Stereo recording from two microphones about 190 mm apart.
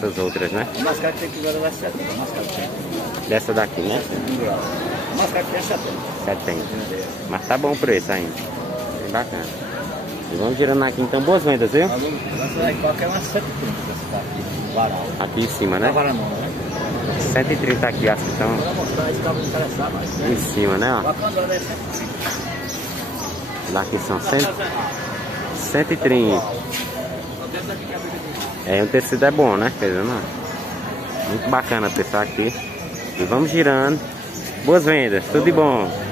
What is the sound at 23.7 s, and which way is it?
Speech, 15° right (ahead or behind).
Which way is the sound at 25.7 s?
10° right (ahead or behind).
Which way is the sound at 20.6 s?
15° right (ahead or behind).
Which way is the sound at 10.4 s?
20° right (ahead or behind).